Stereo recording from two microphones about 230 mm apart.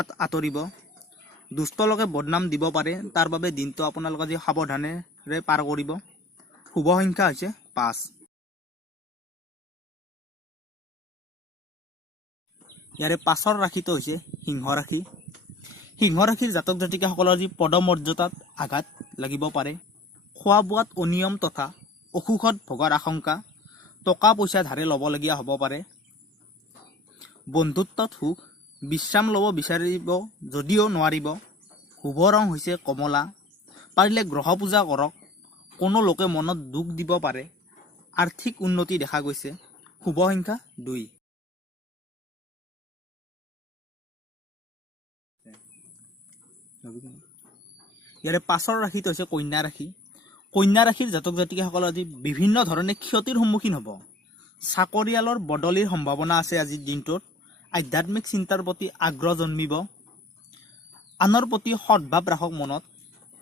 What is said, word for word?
আঁতৰিব, দুষ্ট লোকে বদনাম দিব পাৰে, তাৰ বাবে দিনটো আপোনালোকে যি সাৱধানেৰে পাৰ কৰিব। শুভ সংখ্যা হৈছে পাঁচ। ইয়াৰে পাছৰ ৰাশিটো হৈছে সিংহ ৰাশি। সিংহ ৰাশিৰ জাতক জাতিকাসকলৰ যি পদমৰ্যাদাত আঘাত লাগিব পাৰে, খোৱা বোৱাত অনিয়ম তথা অসুখত ভোগাৰ আশংকা, টকা পইচা ধাৰে ল'বলগীয়া হ'ব পাৰে। বন্ধুত্বত সুখ, বিশ্ৰাম ল'ব বিচাৰিব যদিও নোৱাৰিব। শুভ ৰং হৈছে কমলা। পাৰিলে গ্ৰহ পূজা কৰক। কোনো লোকে মনত দুখ দিব পাৰে। আৰ্থিক উন্নতি দেখা গৈছে। শুভ সংখ্যা দুই। ইয়াৰে পাছৰ ৰাশিটো হৈছে কন্যা ৰাশি। কন্যা ৰাশিৰ জাতক জাতিকাসকলে আজি বিভিন্ন ধৰণে ক্ষতিৰ সন্মুখীন হ'ব। চাকৰিয়ালৰ বদলিৰ সম্ভাৱনা আছে। আজিৰ দিনটোত আধ্যাত্মিক চিন্তাৰ প্ৰতি আগ্ৰহ জন্মিব। আনৰ প্ৰতি সদ্ভাৱ ৰাখক মনত।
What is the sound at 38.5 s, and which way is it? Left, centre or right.
Speech, centre.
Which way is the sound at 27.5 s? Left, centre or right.
Centre.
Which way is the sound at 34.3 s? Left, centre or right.
Centre.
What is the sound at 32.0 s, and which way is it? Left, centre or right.
Speech, centre.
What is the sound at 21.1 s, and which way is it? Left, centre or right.
Speech, centre.